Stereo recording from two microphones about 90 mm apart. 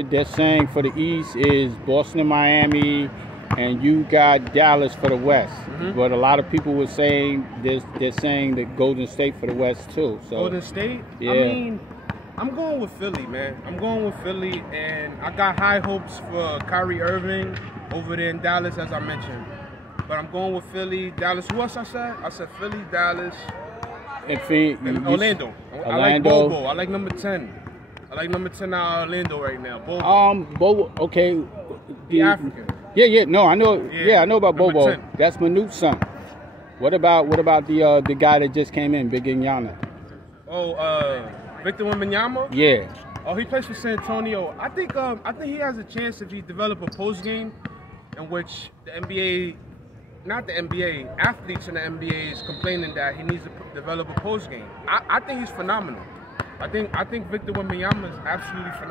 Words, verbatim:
They're saying for the East is Boston and Miami, and you got Dallas for the West. Mm-hmm. But a lot of people were saying they're, they're saying that Golden State for the West too. So Golden State? Yeah. I mean, I'm going with Philly, man. I'm going with Philly, and I got high hopes for Kyrie Irving over there in Dallas, as I mentioned. But I'm going with Philly, Dallas. Who else I said? I said Philly, Dallas, and, Philly, and Orlando. Orlando. I like Bobo. I like number ten. I like number ten out of Orlando right now. Bobo. Um, Bobo. Okay. The, the African. Yeah, yeah. No, I know. Yeah, yeah I know about number Bobo. ten. That's Manute's son. What about what about the uh, the guy that just came in, Big Inyana? Oh, uh, Victor Wembanyama. Yeah. Oh, he plays for San Antonio. I think um, I think he has a chance if he develop a post game, in which the N B A. Not the N B A, athletes in the N B A is complaining that he needs to develop a post game. I, I think he's phenomenal. I think I think Victor Wembanyama is absolutely phenomenal.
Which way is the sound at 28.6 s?
20° right (ahead or behind).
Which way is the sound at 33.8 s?
65° right (ahead or behind).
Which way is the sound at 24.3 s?
85° right.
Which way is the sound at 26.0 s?
85° right.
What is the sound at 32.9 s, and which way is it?
Speech, 70° right (ahead or behind).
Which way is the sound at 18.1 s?
25° right (ahead or behind).